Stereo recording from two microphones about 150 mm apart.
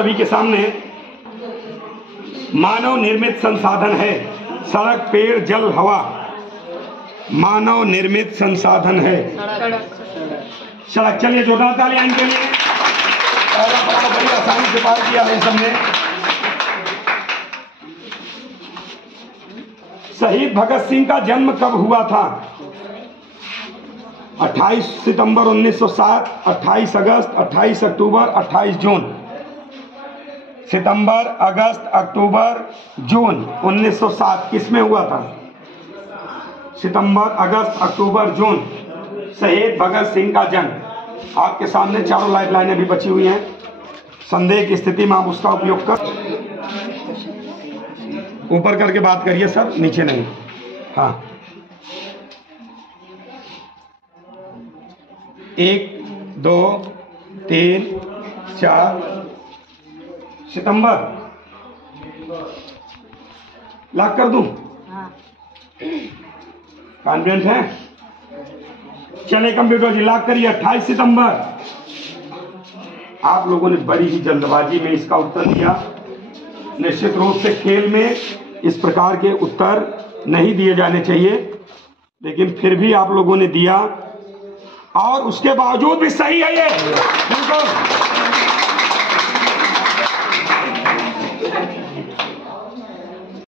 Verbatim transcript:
सभी के सामने मानव निर्मित संसाधन है। सड़क, पेड़, जल, हवा मानव निर्मित संसाधन है। सड़क, चलिए जोरदार तालियां इनके लिए। बड़ी आसानी से पार किया है सबने। शहीद भगत सिंह का जन्म कब हुआ था? अट्ठाईस सितंबर उन्नीस सौ सात, अट्ठाईस अगस्त, अट्ठाईस अक्टूबर, अट्ठाईस जून। सितंबर, अगस्त, अक्टूबर, जून उन्नीस सौ सात किसमें हुआ था? सितंबर, अगस्त, अक्टूबर, जून शहीद भगत सिंह का जन्म। आपके सामने चारों लाइफ लाइनें भी बची हुई हैं। संदेह की स्थिति में आप उसका उपयोग कर ऊपर करके बात करिए सर, नीचे नहीं। हाँ, एक, दो, तीन, चार सितंबर लॉक कर दूं? कॉन्फिडेंट है? चले कंप्यूटर जी लॉक करिए। अट्ठाईस सितंबर। आप लोगों ने बड़ी ही जल्दबाजी में इसका उत्तर दिया। निश्चित रूप से खेल में इस प्रकार के उत्तर नहीं दिए जाने चाहिए, लेकिन फिर भी आप लोगों ने दिया और उसके बावजूद भी सही है ये। बिल्कुल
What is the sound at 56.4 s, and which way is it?
A man's voice, 90° right.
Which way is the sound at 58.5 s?
75° right (ahead or behind).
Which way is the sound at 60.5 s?
40° right (ahead or behind).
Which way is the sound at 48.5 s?
90° right.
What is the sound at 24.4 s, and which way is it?
A man's voice, 45° right (ahead or behind).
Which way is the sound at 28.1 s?
40° right (ahead or behind).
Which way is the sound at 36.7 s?
20° right (ahead or behind).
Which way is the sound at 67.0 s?
45° right (ahead or behind).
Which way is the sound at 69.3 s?
45° right (ahead or behind).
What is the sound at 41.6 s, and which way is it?
A man's voice, 15° right (ahead or behind).